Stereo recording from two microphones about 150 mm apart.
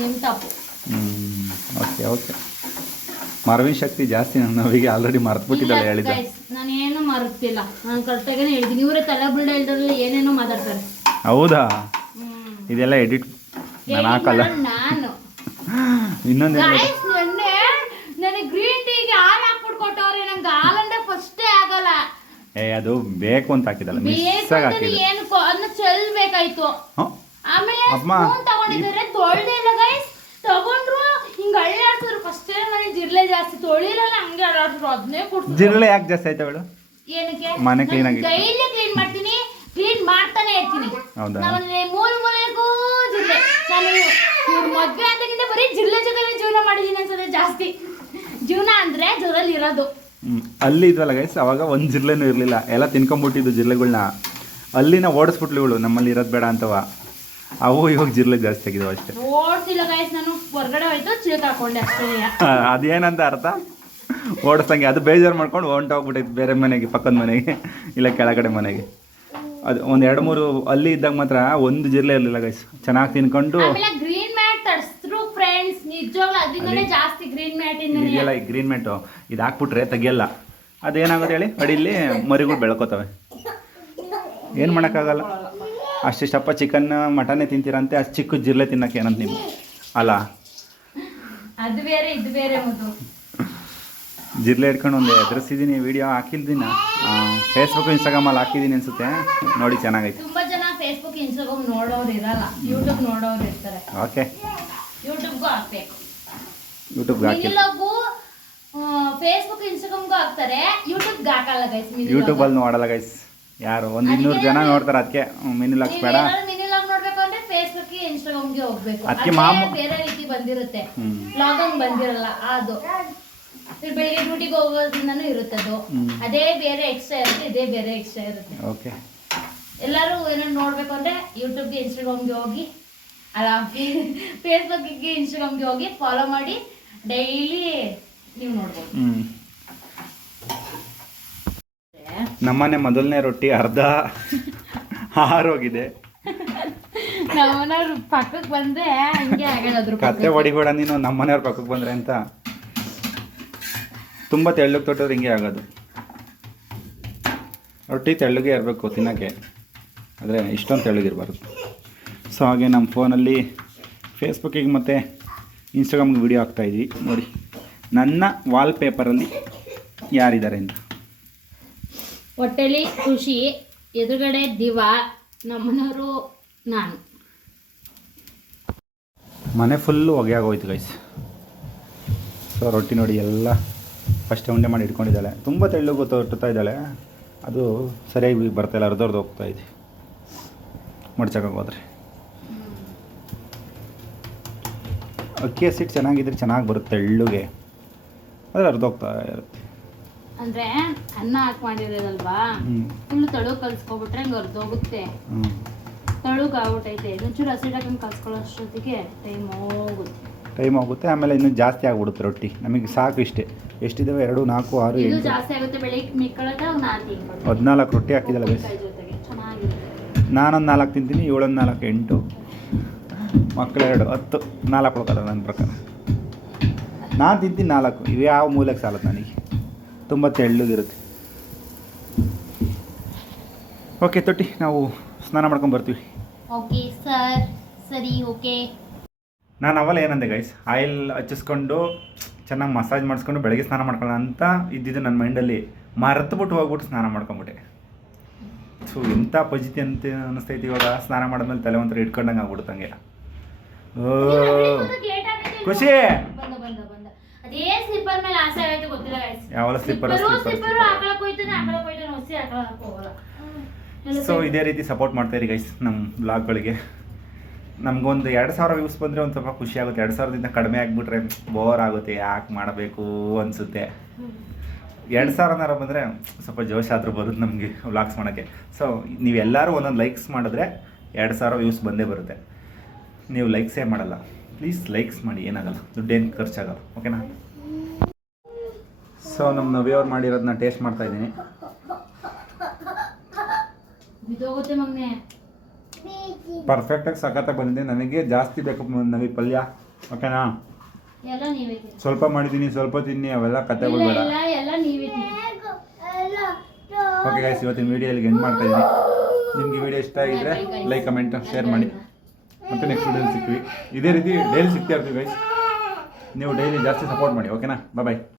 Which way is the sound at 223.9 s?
15° left (ahead or behind).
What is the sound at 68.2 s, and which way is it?
A man's voice, 20° left (ahead or behind).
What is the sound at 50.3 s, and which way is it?
Speech, 30° left (ahead or behind).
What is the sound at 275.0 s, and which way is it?
A man's voice, 15° left (ahead or behind).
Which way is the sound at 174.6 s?
15° right (ahead or behind).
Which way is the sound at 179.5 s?
15° left (ahead or behind).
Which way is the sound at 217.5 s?
10° left (ahead or behind).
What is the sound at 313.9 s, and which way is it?
Speech, 10° left (ahead or behind).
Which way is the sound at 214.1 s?
5° left (ahead or behind).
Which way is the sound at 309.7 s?
15° left (ahead or behind).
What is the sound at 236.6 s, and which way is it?
Child singing, 35° left (ahead or behind).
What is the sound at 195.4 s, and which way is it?
Speech, 5° left (ahead or behind).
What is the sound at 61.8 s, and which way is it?
Speech, 15° left (ahead or behind).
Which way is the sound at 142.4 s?
5° left (ahead or behind).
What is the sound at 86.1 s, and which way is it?
A man's voice, 20° left (ahead or behind).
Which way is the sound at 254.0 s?
10° left (ahead or behind).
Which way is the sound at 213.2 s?
75° left (ahead or behind).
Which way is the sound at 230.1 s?
25° left (ahead or behind).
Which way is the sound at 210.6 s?
10° left (ahead or behind).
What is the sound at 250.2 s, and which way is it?
Speech, 15° left (ahead or behind).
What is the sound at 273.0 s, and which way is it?
A man's voice, 20° left (ahead or behind).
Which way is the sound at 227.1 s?
20° left (ahead or behind).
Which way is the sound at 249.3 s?
10° left (ahead or behind).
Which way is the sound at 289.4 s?
15° left (ahead or behind).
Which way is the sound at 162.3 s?
5° left (ahead or behind).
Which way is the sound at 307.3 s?
15° left (ahead or behind).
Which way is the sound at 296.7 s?
15° left (ahead or behind).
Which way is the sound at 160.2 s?
5° left (ahead or behind).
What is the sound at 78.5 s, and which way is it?
Speech, 10° left (ahead or behind).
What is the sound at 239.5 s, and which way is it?
Speech, 10° left (ahead or behind).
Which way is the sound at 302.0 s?
15° left (ahead or behind).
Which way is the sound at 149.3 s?
15° left (ahead or behind).